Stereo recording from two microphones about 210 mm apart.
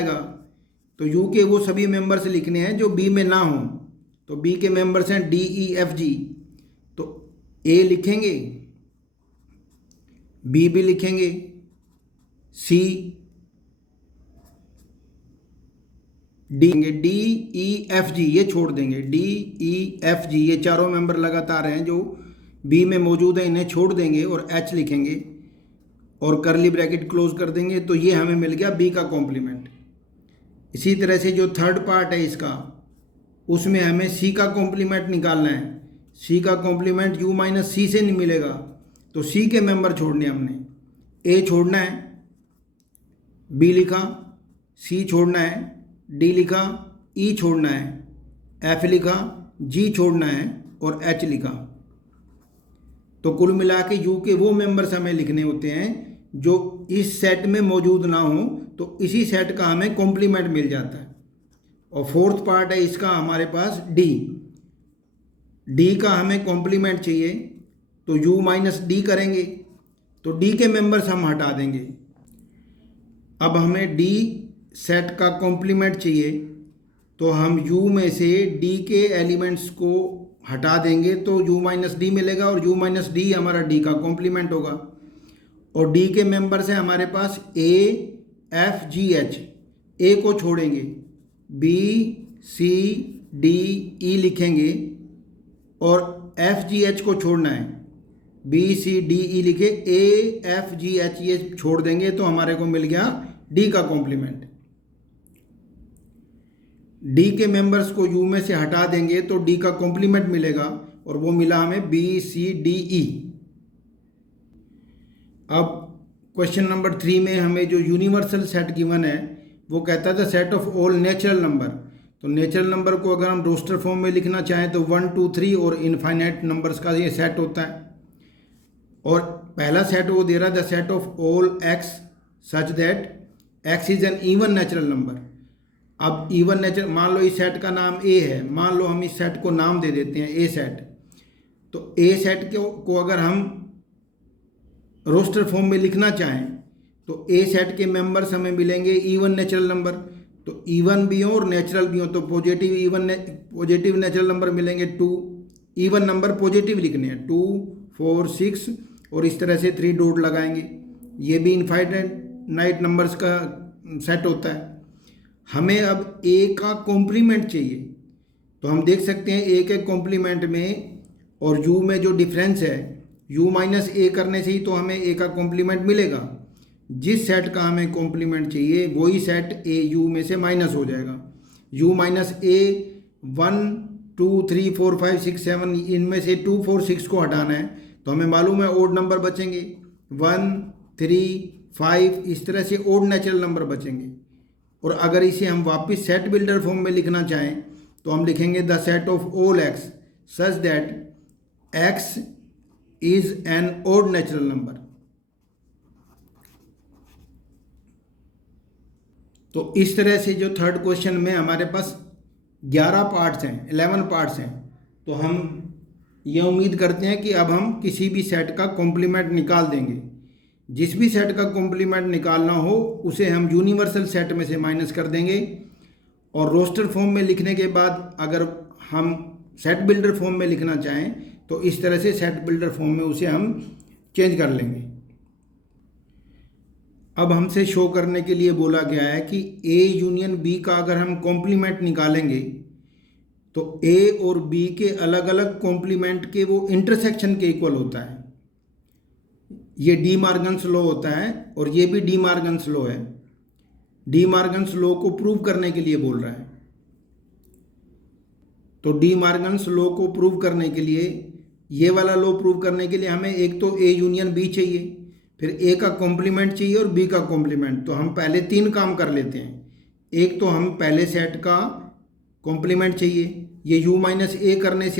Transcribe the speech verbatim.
तो यू के वो सभी मेंबर्स लिखने हैं जो बी में ना हों। तो बी के मेंबर्स हैं डी ई एफ जी, तो ए लिखेंगे, बी भी लिखेंगे, सी, D D E F G ये छोड़ देंगे, डी ई एफ जी ये चारों मेंबर लगातार हैं जो बी में मौजूद है, इन्हें छोड़ देंगे और एच लिखेंगे और करली ब्रैकेट क्लोज कर देंगे। तो ये हमें मिल गया बी का कॉम्प्लीमेंट। इसी तरह से जो थर्ड पार्ट है इसका, उसमें हमें सी का कॉम्प्लीमेंट निकालना है। सी का कॉम्प्लीमेंट यू माइनस सी से नहीं मिलेगा, तो सी के मेंबर छोड़ने हमने, ए छोड़ना है, बी लिखा, सी छोड़ना है, डी लिखा, ई छोड़ना है, एफ लिखा, जी छोड़ना है और एच लिखा। तो कुल मिला के यू के वो मेंबर्स हमें लिखने होते हैं जो इस सेट में मौजूद ना हो, तो इसी सेट का हमें कॉम्प्लीमेंट मिल जाता है। और फोर्थ पार्ट है इसका हमारे पास डी। डी का हमें कॉम्प्लीमेंट चाहिए, तो यू माइनस डी करेंगे, तो डी के मेंबर्स हम हटा देंगे। अब हमें डी सेट का कॉम्प्लीमेंट चाहिए, तो हम यू में से डी के एलिमेंट्स को हटा देंगे, तो यू माइनस डी मिलेगा और यू माइनस डी हमारा डी का कॉम्प्लीमेंट होगा। और डी के मेंबर्स हैं हमारे पास ए एफ जी एच, ए को छोड़ेंगे, बी सी डी ई लिखेंगे और एफ जी एच को छोड़ना है, बी सी डी ई लिखे, ए एफ जी एच ये छोड़ देंगे, तो हमारे को मिल गया डी का कॉम्प्लीमेंट। डी के मेंबर्स को यू में से हटा देंगे तो डी का कॉम्प्लीमेंट मिलेगा और वो मिला हमें बी सी डी ई। अब क्वेश्चन नंबर थ्री में हमें जो यूनिवर्सल सेट गिवन है वो कहता था set of all natural number. तो नेचुरल नंबर को अगर हम रोस्टर फॉर्म में लिखना चाहें तो वन टू थ्री और इनफाइनाइट नंबर्स का ये सेट होता है। और पहला सेट वो दे रहा the set of all x such that x is an even natural number. अब इवन नेचुरल, मान लो इस सेट का नाम ए है, मान लो हम इस सेट को नाम दे देते हैं ए सेट। तो ए सेट को, को अगर हम रोस्टर फॉर्म में लिखना चाहें तो ए सेट के मेंबर्स हमें मिलेंगे इवन नेचुरल नंबर। तो इवन भी हो और नेचुरल भी हो, तो positive even positive natural number मिलेंगे टू। इवन नंबर पॉजिटिव लिखने हैं, टू फोर सिक्स और इस तरह से थ्री डॉट लगाएंगे। ये भी इनफाइनाइट नंबर्स का सेट होता है। हमें अब ए का कॉम्प्लीमेंट चाहिए, तो हम देख सकते हैं ए के कॉम्प्लीमेंट में और यू में जो डिफरेंस है, यू माइनस ए करने से ही तो हमें ए का कॉम्प्लीमेंट मिलेगा। जिस सेट का हमें कॉम्प्लीमेंट चाहिए वही सेट ए यू में से माइनस हो जाएगा। You minus A one two three four five six seven, इनमें से टू फोर सिक्स को हटाना है, तो हमें मालूम है ओड नंबर बचेंगे, वन थ्री फाइव, इस तरह से ओड नेचुरल नंबर बचेंगे। और अगर इसे हम वापस सेट बिल्डर फॉर्म में लिखना चाहें तो हम लिखेंगे the set of all x such that x is an odd natural number. तो इस तरह से जो थर्ड क्वेश्चन में हमारे पास ग्यारह पार्ट्स हैं, इलेवन पार्ट्स हैं, तो हम ये उम्मीद करते हैं कि अब हम किसी भी सेट का कॉम्प्लीमेंट निकाल देंगे। जिस भी सेट का कॉम्प्लीमेंट निकालना हो उसे हम यूनिवर्सल सेट में से माइनस कर देंगे और रोस्टर फॉर्म में लिखने के बाद अगर हम सेट बिल्डर फॉर्म में लिखना चाहें तो इस तरह से सेट बिल्डर फॉर्म में उसे हम चेंज कर लेंगे। अब हमसे शो करने के लिए बोला गया है कि ए यूनियन बी का अगर हम कॉम्प्लीमेंट निकालेंगे तो ए और बी के अलग अलग कॉम्प्लीमेंट के वो इंटरसेक्शन के इक्वल होता है। ये डी मार्गन्स लॉ होता है और ये भी डी मार्गन्स लॉ है। डी मार्गन्स लॉ को प्रूव करने के लिए बोल रहा है। तो डी मार्गन्स लॉ को प्रूव करने के लिए, ये वाला लॉ प्रूव करने के लिए हमें एक तो ए यूनियन बी चाहिए, फिर ए का कॉम्प्लीमेंट चाहिए और बी का कॉम्प्लीमेंट। तो हम पहले तीन काम कर लेते हैं। एक तो हम पहले सेट का कॉम्प्लीमेंट चाहिए, ये यू माइनस ए करने से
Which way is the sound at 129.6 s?
60° left (ahead or behind).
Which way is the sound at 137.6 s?
50° left (ahead or behind).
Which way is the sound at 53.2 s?
50° left (ahead or behind).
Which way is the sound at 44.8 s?
50° left (ahead or behind).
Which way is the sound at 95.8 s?
50° left (ahead or behind).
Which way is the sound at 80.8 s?
60° left (ahead or behind).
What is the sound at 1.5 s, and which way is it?
A man's voice, 50° left (ahead or behind).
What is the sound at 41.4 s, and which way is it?
A man's voice, 50° left (ahead or behind).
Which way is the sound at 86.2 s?
55° left (ahead or behind).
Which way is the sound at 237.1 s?
50° left (ahead or behind).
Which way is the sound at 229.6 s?
50° left (ahead or behind).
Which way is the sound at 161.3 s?
55° left (ahead or behind).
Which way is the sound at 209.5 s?
45° left (ahead or behind).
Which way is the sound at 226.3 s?
50° left (ahead or behind).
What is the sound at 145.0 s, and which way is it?
A man's voice, 55° left (ahead or behind).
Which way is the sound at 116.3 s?
50° left (ahead or behind).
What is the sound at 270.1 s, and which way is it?
Speech, 50° left (ahead or behind).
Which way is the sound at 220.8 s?
50° left (ahead or behind).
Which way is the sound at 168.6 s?
60° left (ahead or behind).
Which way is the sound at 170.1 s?
70° left (ahead or behind).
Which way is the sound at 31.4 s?
50° left (ahead or behind).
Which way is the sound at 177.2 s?
50° left (ahead or behind).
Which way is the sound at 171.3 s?
50° left (ahead or behind).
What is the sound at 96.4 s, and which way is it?
Speech, 50° left (ahead or behind).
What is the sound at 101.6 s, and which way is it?
Speech, 50° left (ahead or behind).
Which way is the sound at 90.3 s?
55° left (ahead or behind).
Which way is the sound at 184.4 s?
50° left (ahead or behind).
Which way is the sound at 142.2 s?
55° left (ahead or behind).